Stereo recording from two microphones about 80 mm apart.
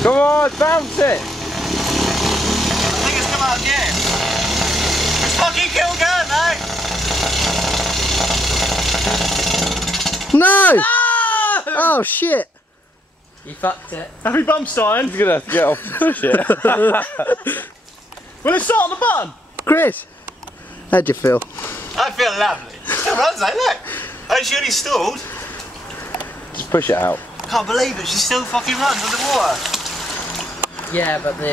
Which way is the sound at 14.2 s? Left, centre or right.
Left.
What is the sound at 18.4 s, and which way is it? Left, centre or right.
A man's voice, left.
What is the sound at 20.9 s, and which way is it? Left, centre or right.
Chuckle, left.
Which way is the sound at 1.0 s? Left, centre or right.
Centre.